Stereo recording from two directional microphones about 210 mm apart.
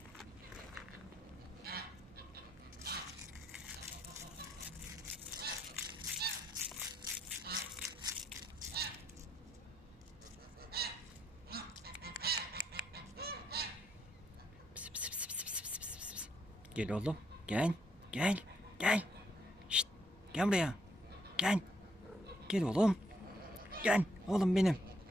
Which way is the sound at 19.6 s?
5° right (ahead or behind).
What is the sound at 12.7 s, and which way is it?
Fowl, 50° right (ahead or behind).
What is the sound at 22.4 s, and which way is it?
Speech, 5° right (ahead or behind).